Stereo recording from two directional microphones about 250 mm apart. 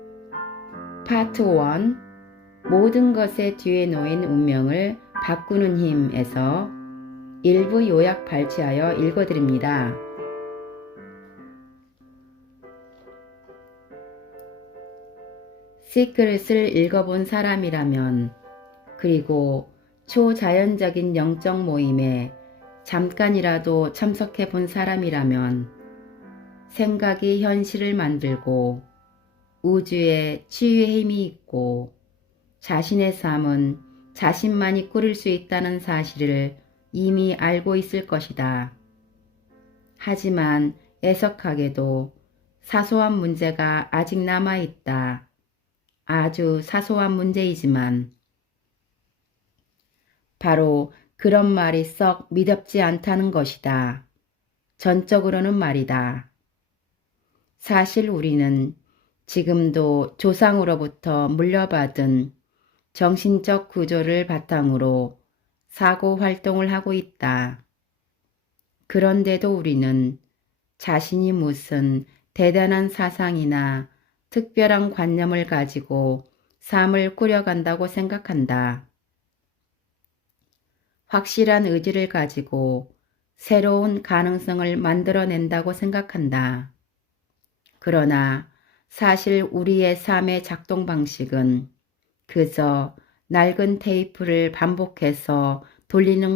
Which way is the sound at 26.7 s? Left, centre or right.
Left.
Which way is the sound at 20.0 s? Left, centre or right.
Left.